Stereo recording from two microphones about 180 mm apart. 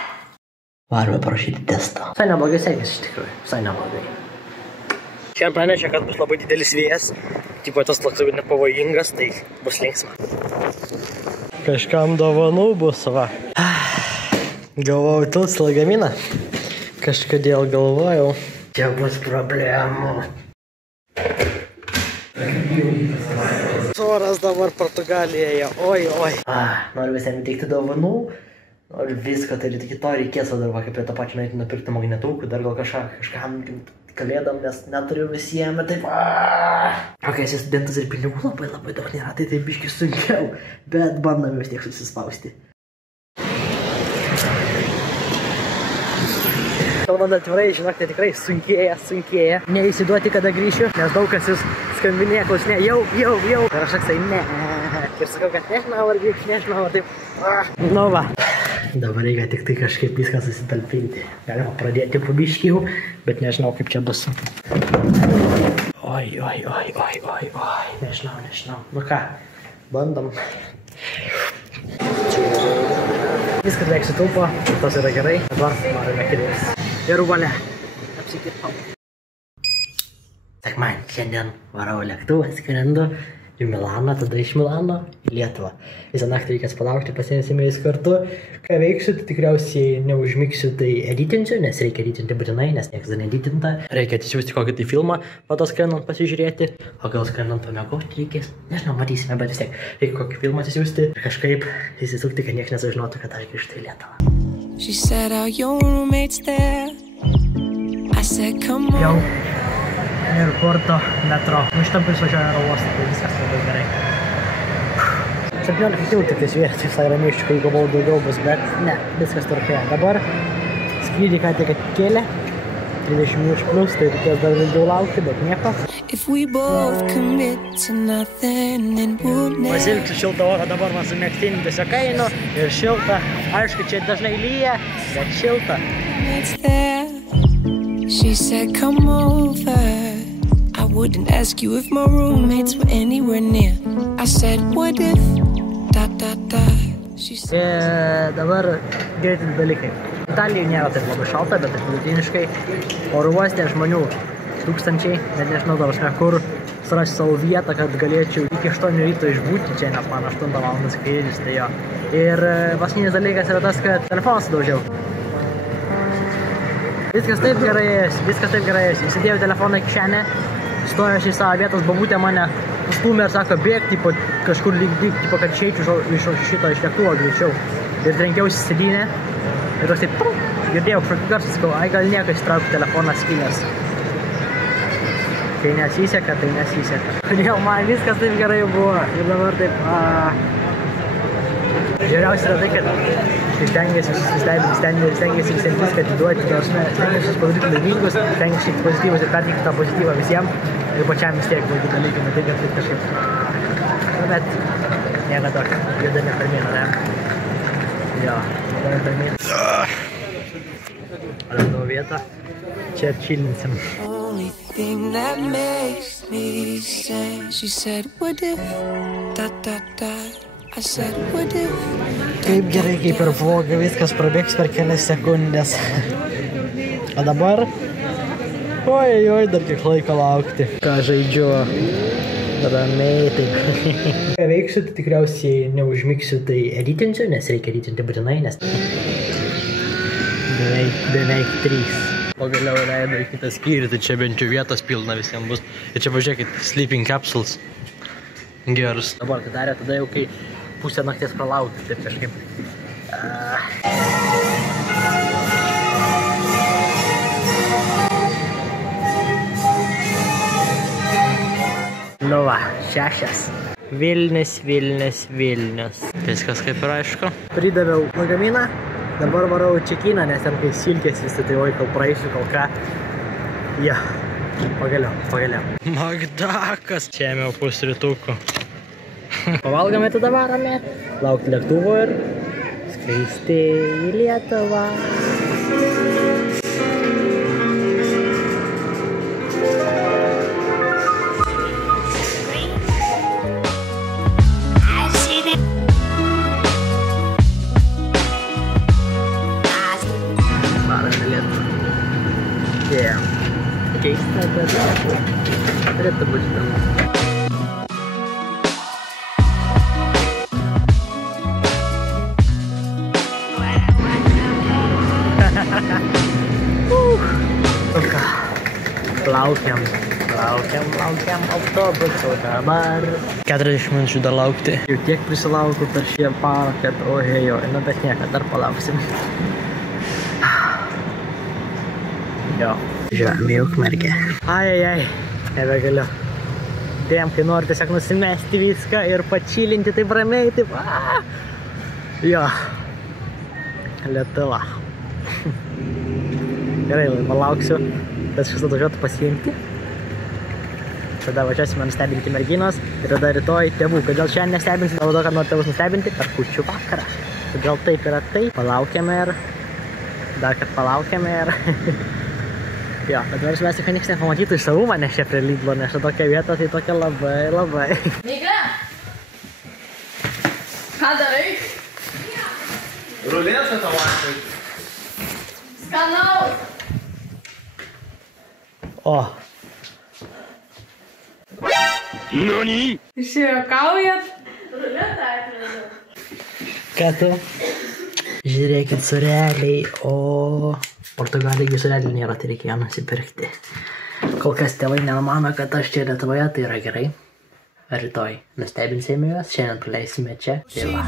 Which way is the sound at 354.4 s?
15° left (ahead or behind).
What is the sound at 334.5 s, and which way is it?
Speech, 20° left (ahead or behind).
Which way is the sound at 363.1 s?
20° left (ahead or behind).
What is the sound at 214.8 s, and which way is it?
Music, centre (ahead or behind).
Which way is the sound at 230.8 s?
20° left (ahead or behind).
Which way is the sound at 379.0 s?
25° right (ahead or behind).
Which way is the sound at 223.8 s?
10° left (ahead or behind).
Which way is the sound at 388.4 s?
10° right (ahead or behind).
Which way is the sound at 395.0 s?
10° left (ahead or behind).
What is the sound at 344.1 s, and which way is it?
Speech, 20° left (ahead or behind).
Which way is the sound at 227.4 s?
5° left (ahead or behind).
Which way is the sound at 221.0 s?
Centre (ahead or behind).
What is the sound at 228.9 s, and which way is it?
A man's voice, 5° left (ahead or behind).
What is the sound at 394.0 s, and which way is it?
Neigh, 15° left (ahead or behind).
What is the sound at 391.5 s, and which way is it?
Speech, 30° left (ahead or behind).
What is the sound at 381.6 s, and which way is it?
Speech, centre (ahead or behind).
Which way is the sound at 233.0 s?
25° left (ahead or behind).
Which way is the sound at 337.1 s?
20° left (ahead or behind).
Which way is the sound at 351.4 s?
20° left (ahead or behind).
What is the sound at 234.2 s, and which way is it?
A man's voice, 10° left (ahead or behind).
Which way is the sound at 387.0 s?
55° left (ahead or behind).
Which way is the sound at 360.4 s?
15° left (ahead or behind).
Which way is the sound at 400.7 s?
Centre (ahead or behind).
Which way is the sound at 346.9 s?
15° left (ahead or behind).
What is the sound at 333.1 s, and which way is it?
Speech, 5° left (ahead or behind).